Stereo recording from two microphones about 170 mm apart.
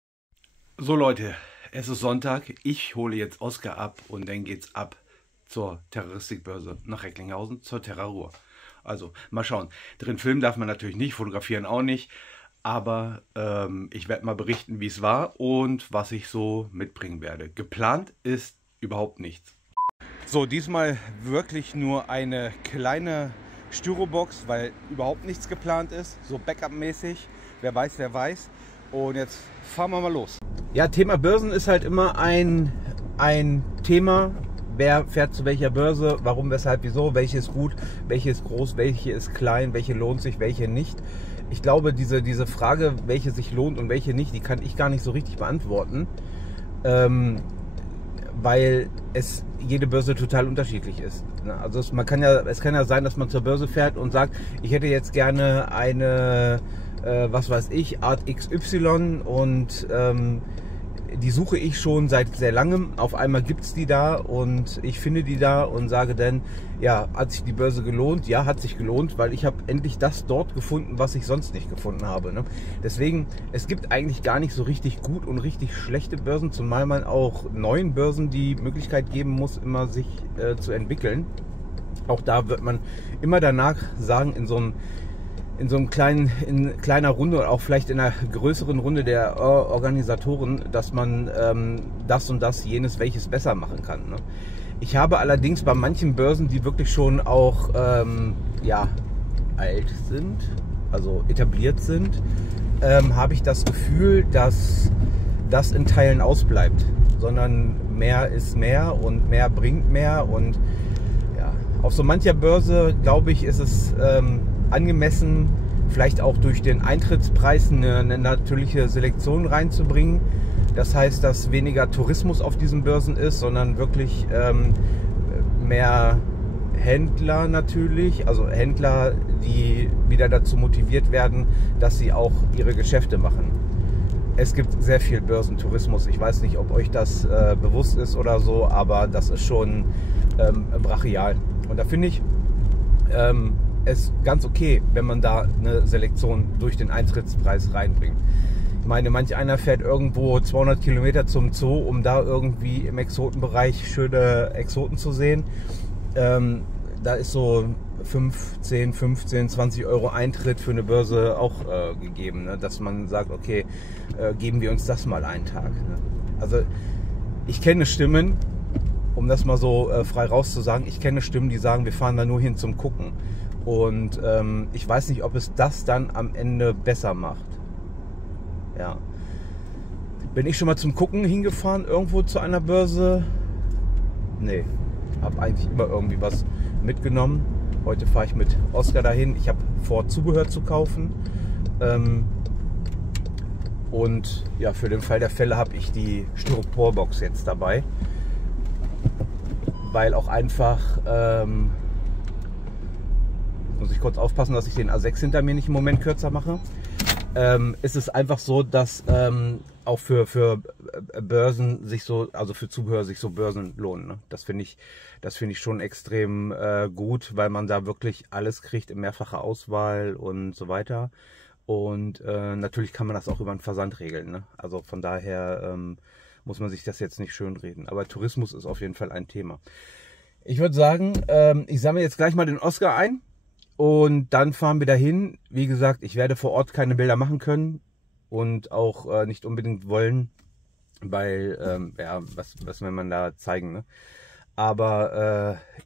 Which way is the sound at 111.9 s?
15° left (ahead or behind).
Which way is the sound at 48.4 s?
15° left (ahead or behind).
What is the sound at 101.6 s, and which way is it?
Speech, 15° left (ahead or behind).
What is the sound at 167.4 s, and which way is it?
Speech, 15° left (ahead or behind).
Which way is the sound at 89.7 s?
15° left (ahead or behind).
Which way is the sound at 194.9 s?
10° left (ahead or behind).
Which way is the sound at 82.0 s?
15° left (ahead or behind).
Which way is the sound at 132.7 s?
10° left (ahead or behind).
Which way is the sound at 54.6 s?
10° left (ahead or behind).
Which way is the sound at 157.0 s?
15° left (ahead or behind).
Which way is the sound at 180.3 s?
15° left (ahead or behind).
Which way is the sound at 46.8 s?
15° left (ahead or behind).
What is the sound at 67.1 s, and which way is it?
Speech, 15° left (ahead or behind).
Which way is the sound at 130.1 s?
10° left (ahead or behind).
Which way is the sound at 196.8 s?
10° left (ahead or behind).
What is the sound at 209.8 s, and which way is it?
Speech, 10° left (ahead or behind).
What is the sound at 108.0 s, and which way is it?
Speech, 15° left (ahead or behind).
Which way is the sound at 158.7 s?
15° left (ahead or behind).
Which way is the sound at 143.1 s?
15° left (ahead or behind).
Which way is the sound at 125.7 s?
15° left (ahead or behind).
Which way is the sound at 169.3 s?
15° left (ahead or behind).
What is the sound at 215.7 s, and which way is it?
Speech, 10° left (ahead or behind).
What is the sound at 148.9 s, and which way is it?
Speech, 15° left (ahead or behind).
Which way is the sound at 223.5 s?
10° left (ahead or behind).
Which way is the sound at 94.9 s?
10° left (ahead or behind).